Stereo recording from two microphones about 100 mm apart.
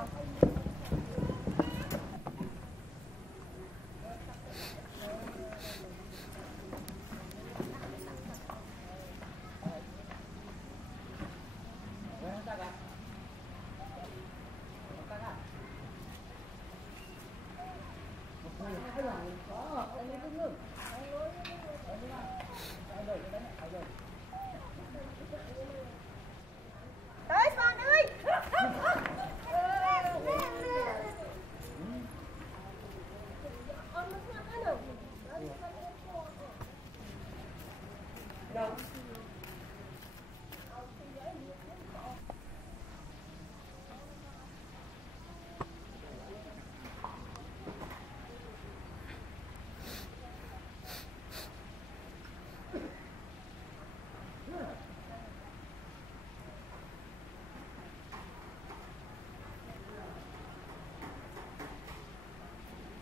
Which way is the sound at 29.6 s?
10° right (ahead or behind).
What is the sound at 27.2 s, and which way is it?
Children playing, 25° right (ahead or behind).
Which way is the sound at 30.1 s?
15° right (ahead or behind).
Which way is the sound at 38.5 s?
Centre (ahead or behind).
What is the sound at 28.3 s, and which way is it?
Dog, 10° right (ahead or behind).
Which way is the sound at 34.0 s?
Centre (ahead or behind).